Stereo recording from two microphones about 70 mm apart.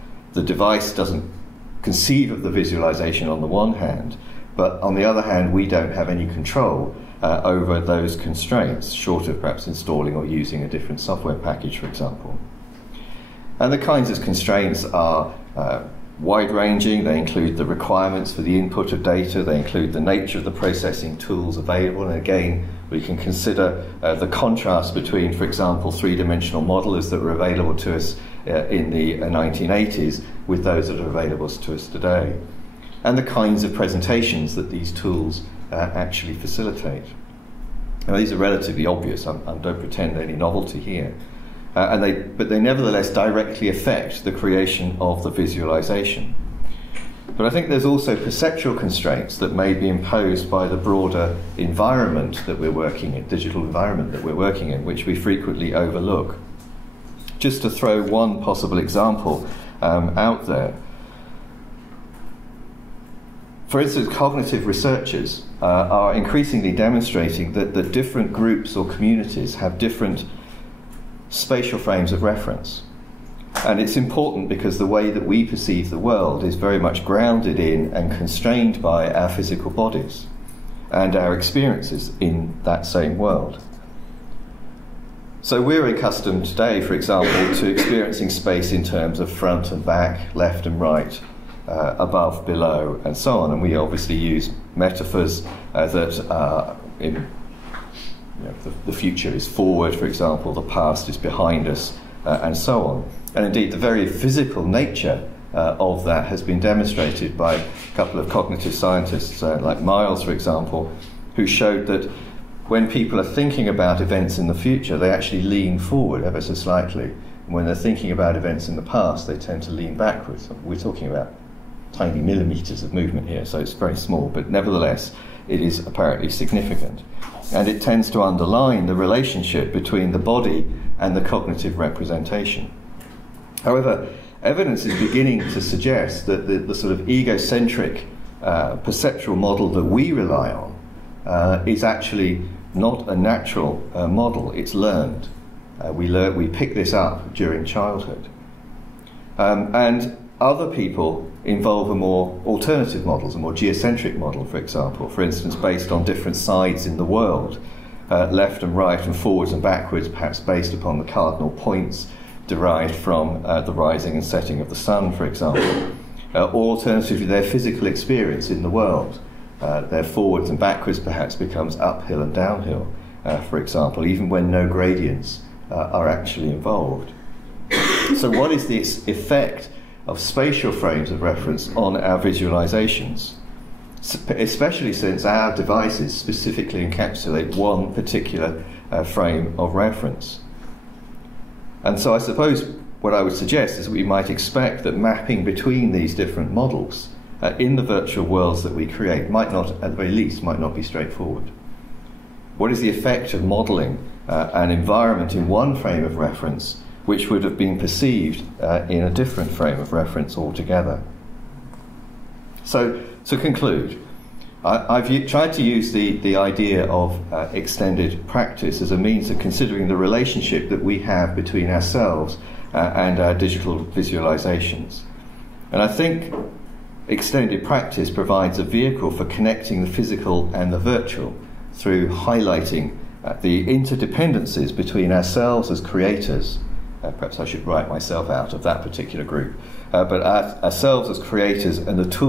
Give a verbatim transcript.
The device doesn't conceive of the visualization on the one hand, but on the other hand, we don't have any control uh, over those constraints, short of perhaps installing or using a different software package, for example. And the kinds of constraints are uh, wide-ranging. They include the requirements for the input of data, they include the nature of the processing tools available, and again, we can consider uh, the contrast between, for example, three-dimensional modelers that were available to us uh, in the uh, nineteen eighties with those that are available to us today, and the kinds of presentations that these tools uh, actually facilitate. Now, these are relatively obvious. I, I don't pretend any novelty here. Uh, and they, but they nevertheless directly affect the creation of the visualization. But I think there's also perceptual constraints that may be imposed by the broader environment that we're working in, digital environment that we're working in, which we frequently overlook. Just to throw one possible example um, out there. For instance, cognitive researchers uh, are increasingly demonstrating that the different groups or communities have different spatial frames of reference. And it's important because the way that we perceive the world is very much grounded in and constrained by our physical bodies and our experiences in that same world. So we're accustomed today, for example, to experiencing space in terms of front and back, left and right, uh, above, below, and so on. And we obviously use metaphors uh, that are in You know, the, the future is forward, for example, the past is behind us, uh, and so on. And indeed, the very physical nature uh, of that has been demonstrated by a couple of cognitive scientists, uh, like Miles, for example, who showed that when people are thinking about events in the future, they actually lean forward ever so slightly. And when they're thinking about events in the past, they tend to lean backwards. We're talking about tiny millimeters of movement here, so it's very small, but nevertheless, it is apparently significant. And it tends to underline the relationship between the body and the cognitive representation. However, evidence is beginning to suggest that the, the sort of egocentric uh, perceptual model that we rely on uh, is actually not a natural uh, model, it's learned. Uh, we, learn, we pick this up during childhood. Um, and other people involve a more alternative models, a more geocentric model, for example, for instance, based on different sides in the world, uh, left and right and forwards and backwards, perhaps based upon the cardinal points derived from uh, the rising and setting of the sun, for example, uh, or alternatively their physical experience in the world. Uh, their forwards and backwards perhaps becomes uphill and downhill, uh, for example, even when no gradients uh, are actually involved. So what is the effect of spatial frames of reference on our visualizations, especially since our devices specifically encapsulate one particular uh, frame of reference? And so I suppose what I would suggest is we might expect that mapping between these different models uh, in the virtual worlds that we create might not, at the very least, might not be straightforward. What is the effect of modeling uh, an environment in one frame of reference which would have been perceived uh, in a different frame of reference altogether? So, to conclude, I, I've tried to use the, the idea of uh, extended practice as a means of considering the relationship that we have between ourselves uh, and our digital visualizations. And I think extended practice provides a vehicle for connecting the physical and the virtual through highlighting uh, the interdependencies between ourselves as creators. Uh, perhaps I should write myself out of that particular group, uh, but our, ourselves as creators and the tools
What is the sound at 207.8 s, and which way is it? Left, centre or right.
Speech, centre.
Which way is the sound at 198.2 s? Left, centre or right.
Left.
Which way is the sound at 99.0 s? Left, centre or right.
Left.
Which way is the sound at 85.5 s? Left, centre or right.
Left.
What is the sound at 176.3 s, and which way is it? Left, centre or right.
Speech, left.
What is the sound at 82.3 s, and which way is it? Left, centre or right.
Speech, centre.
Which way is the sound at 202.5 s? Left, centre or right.
Left.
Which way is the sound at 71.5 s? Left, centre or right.
Centre.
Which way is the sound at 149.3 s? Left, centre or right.
Left.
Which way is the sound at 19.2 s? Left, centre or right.
Centre.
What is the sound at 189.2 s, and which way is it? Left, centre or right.
A man's voice, left.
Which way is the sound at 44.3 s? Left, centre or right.
Left.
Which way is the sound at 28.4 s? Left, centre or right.
Left.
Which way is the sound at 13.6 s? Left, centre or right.
Left.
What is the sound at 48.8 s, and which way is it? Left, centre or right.
Speech, left.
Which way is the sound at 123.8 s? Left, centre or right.
Left.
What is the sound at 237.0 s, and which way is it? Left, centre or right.
Speech, left.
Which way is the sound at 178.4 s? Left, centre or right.
Left.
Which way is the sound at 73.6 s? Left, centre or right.
Left.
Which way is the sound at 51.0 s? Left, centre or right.
Left.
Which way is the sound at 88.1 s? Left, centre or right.
Left.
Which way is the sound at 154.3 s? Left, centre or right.
Left.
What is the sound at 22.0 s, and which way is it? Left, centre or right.
Speech, left.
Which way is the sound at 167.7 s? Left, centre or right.
Left.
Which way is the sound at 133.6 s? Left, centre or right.
Left.